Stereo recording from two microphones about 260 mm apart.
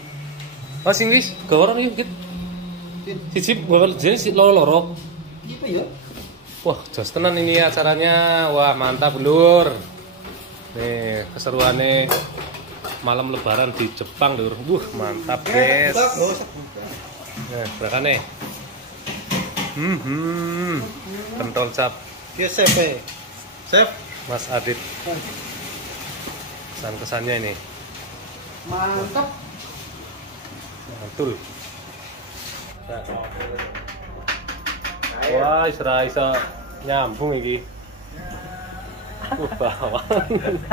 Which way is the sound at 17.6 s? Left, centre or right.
Right.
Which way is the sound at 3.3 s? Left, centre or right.
Right.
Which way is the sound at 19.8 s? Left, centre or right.
Centre.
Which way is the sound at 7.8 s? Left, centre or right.
Right.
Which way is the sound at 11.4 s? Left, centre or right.
Right.